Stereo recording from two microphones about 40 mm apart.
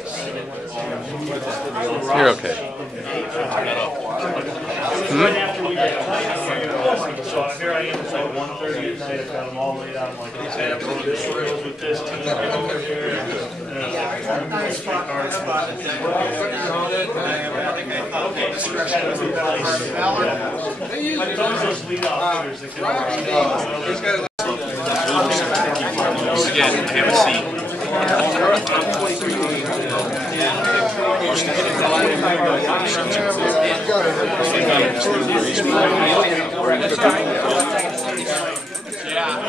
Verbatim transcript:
You're okay. Hmm? So here I am, it's like one thirty at night, I've got them all laid out, I'm like, this rails with this, team over here, and it's like, cards. Okay, discretion is the balance. But those those lead off hitters that can again, have a seat. Yeah.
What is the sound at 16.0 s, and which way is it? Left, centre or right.
A man's voice, left.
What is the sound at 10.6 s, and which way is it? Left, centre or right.
A man's voice, centre.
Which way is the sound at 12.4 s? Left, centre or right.
Left.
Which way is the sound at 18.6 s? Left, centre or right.
Right.